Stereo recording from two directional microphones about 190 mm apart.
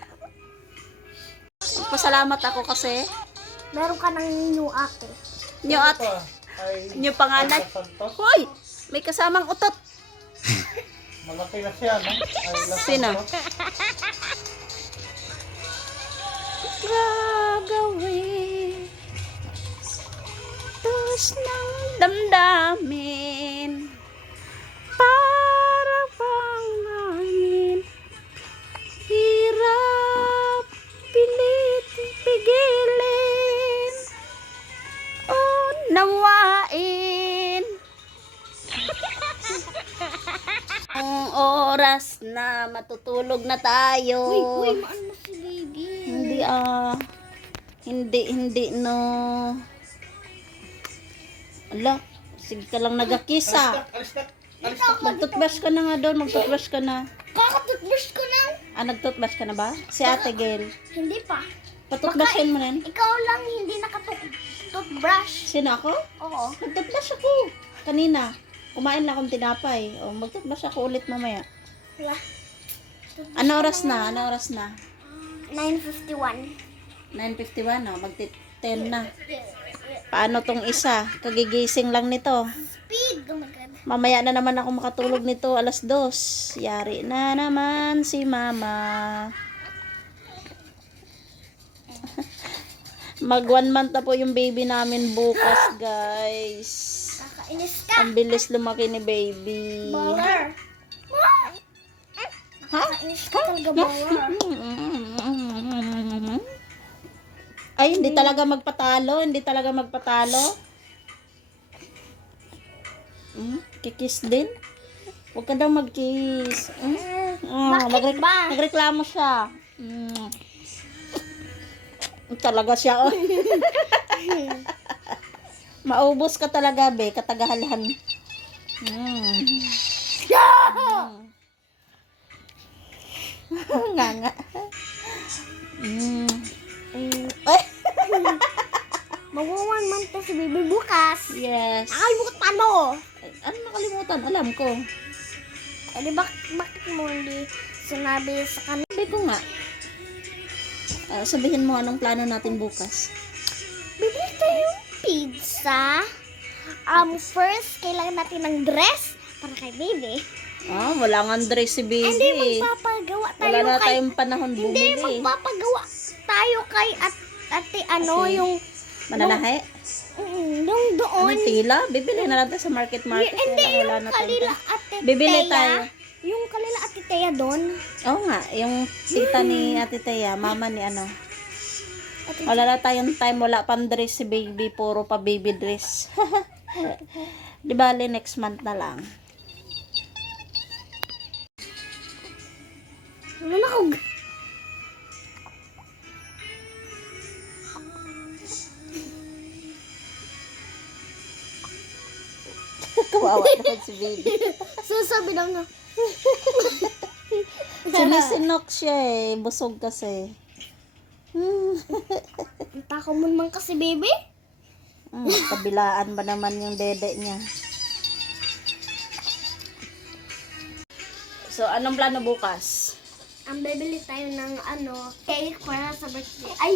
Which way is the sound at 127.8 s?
50° right (ahead or behind).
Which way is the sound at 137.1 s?
10° left (ahead or behind).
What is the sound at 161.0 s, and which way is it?
A woman's voice, 5° left (ahead or behind).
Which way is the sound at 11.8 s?
Centre (ahead or behind).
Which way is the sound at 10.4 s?
40° left (ahead or behind).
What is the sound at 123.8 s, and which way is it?
Laughter, 10° left (ahead or behind).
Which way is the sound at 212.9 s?
30° right (ahead or behind).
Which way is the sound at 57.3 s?
45° right (ahead or behind).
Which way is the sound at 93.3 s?
10° left (ahead or behind).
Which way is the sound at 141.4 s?
20° left (ahead or behind).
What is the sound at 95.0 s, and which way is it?
Speech, 65° right (ahead or behind).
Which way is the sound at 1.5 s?
10° right (ahead or behind).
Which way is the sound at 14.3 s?
10° right (ahead or behind).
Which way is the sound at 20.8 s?
5° right (ahead or behind).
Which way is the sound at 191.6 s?
50° right (ahead or behind).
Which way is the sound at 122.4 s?
10° left (ahead or behind).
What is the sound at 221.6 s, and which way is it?
A woman's voice, 10° left (ahead or behind).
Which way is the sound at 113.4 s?
25° left (ahead or behind).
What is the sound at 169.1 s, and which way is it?
A woman's voice, 10° left (ahead or behind).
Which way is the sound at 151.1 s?
25° left (ahead or behind).